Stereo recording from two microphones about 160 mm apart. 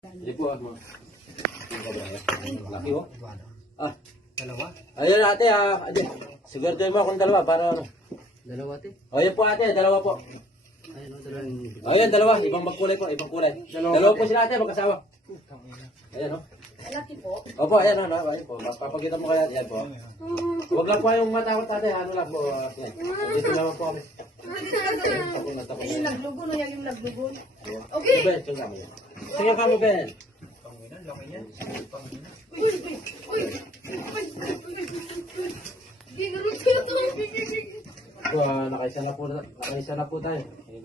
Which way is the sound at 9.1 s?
30° left (ahead or behind).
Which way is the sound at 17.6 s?
20° left (ahead or behind).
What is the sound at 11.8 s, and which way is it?
A man's voice, 40° left (ahead or behind).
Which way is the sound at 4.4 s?
20° left (ahead or behind).